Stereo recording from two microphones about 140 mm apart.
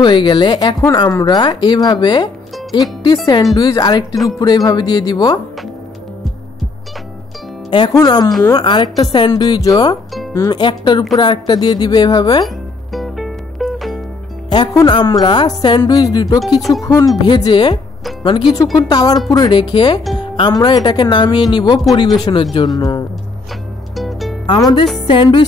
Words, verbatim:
হয়ে গেলে এখন আমরা এইভাবে একটি স্যান্ডউইচ আরেকটির উপরে এইভাবে দিয়ে দিব। এখন আম্মু আরেকটা স্যান্ডউইচও একটার উপরে আরেকটা দিয়ে দিবে এভাবে। এখন আমরা স্যান্ডউইচ দুটো কিছুক্ষণ ভেজে মানে কিছুক্ষণ তাওয়ার উপরে রেখে আমরা এটাকে নামিয়ে নিব পরিবেশনের জন্য। আমাদের স্যান্ডউইচ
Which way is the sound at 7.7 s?
30° left (ahead or behind).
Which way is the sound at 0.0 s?
35° left (ahead or behind).